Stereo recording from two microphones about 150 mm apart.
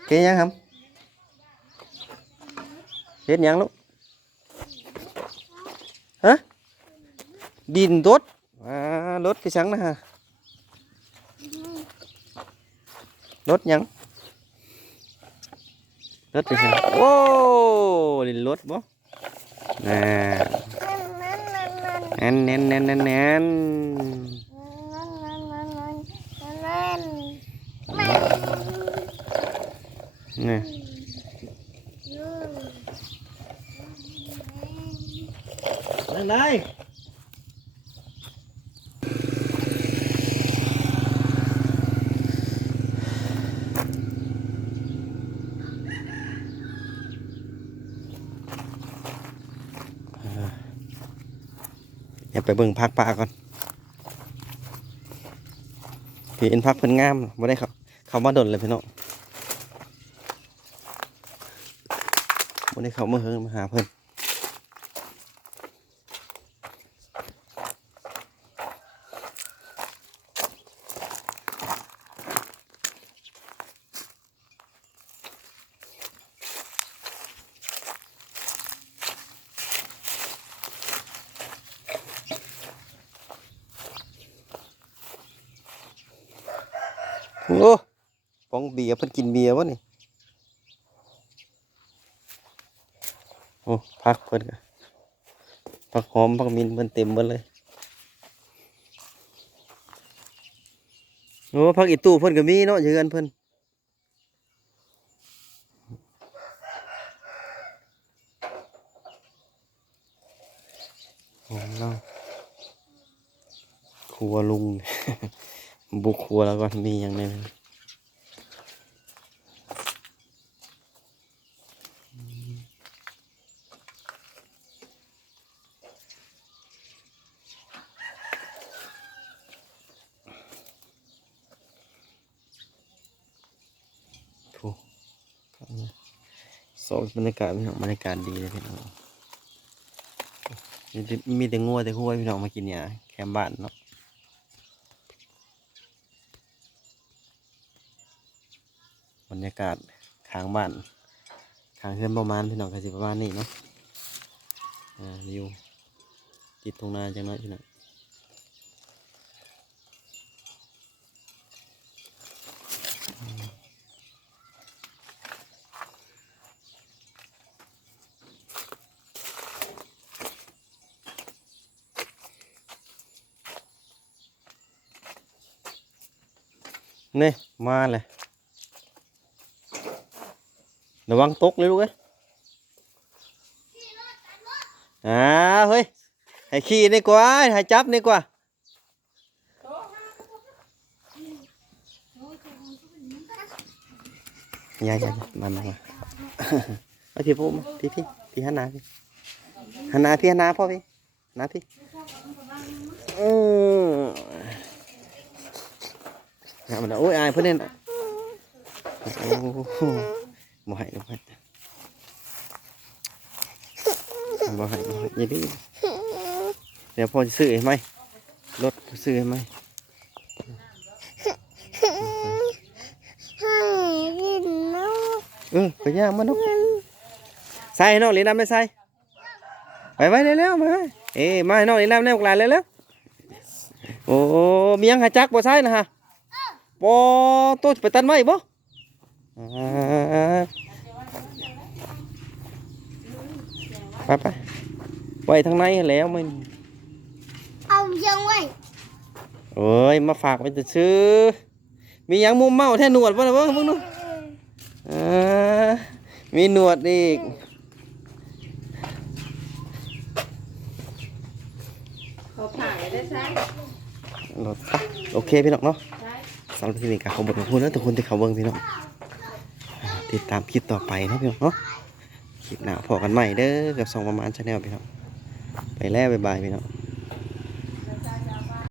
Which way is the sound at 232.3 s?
10° right (ahead or behind).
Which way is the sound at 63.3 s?
20° left (ahead or behind).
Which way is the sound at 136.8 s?
10° right (ahead or behind).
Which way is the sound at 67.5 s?
5° right (ahead or behind).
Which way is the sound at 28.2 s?
25° right (ahead or behind).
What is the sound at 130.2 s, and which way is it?
Pig, 15° right (ahead or behind).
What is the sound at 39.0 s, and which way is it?
Vehicle, 90° right.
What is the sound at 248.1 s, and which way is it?
A child's voice, 30° right (ahead or behind).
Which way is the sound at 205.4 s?
25° right (ahead or behind).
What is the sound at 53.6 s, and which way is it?
Walk, 5° right (ahead or behind).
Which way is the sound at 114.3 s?
15° left (ahead or behind).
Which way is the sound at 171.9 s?
5° right (ahead or behind).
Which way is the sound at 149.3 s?
Centre (ahead or behind).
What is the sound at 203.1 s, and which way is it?
Speech, 20° right (ahead or behind).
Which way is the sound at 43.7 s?
20° right (ahead or behind).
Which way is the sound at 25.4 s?
10° right (ahead or behind).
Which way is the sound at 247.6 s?
20° right (ahead or behind).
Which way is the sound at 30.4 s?
5° left (ahead or behind).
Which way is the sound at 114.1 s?
35° left (ahead or behind).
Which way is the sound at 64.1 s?
5° right (ahead or behind).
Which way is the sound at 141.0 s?
Centre (ahead or behind).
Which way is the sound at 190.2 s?
15° right (ahead or behind).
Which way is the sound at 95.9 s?
Centre (ahead or behind).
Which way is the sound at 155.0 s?
45° left (ahead or behind).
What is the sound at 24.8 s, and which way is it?
Cat, 20° right (ahead or behind).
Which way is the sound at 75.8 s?
5° right (ahead or behind).